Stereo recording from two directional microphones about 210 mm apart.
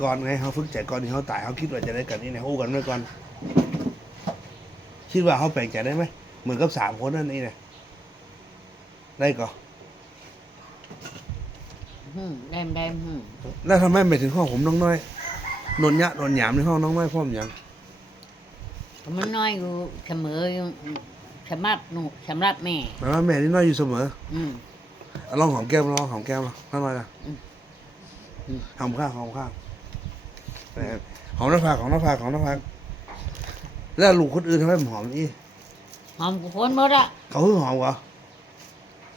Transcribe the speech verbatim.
ก่อนไงเขาฝึกใจก่อนที่เขาตายเขาคิดว่าจะได้กันนี่เนี่ยอู้กันไว้ก่อนคิดว่าเขาแปลงใจได้ไหมเหมือนกับสามคนนั่นนี่เนี่ยได้ก่อนแดมแดมแล้วทำไมไม่ถึงห้องผมน้องน้อยนนยะนนหยามในห้องน้องน้อยพ่อมยังมันน้อยอยู่เสมอสำหรับหนูสำหรับแม่หมายว่าแม่นี่น้อยอยู่เสมออืมลองหอมแก้มลองหอมแก้มน้องน้อยนะหอมข้างหอมข้างหอมหน้าผากหอมหน้าผากหอมหน้าผากแล้วลูกคนอื่นทำไมหอมนี่หอมกูคนหมดอะเขาเพิ่งหอมเหรอ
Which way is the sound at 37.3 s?
15° left (ahead or behind).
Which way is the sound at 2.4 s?
15° left (ahead or behind).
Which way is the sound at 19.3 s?
20° left (ahead or behind).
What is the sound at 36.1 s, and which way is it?
Speech, 25° left (ahead or behind).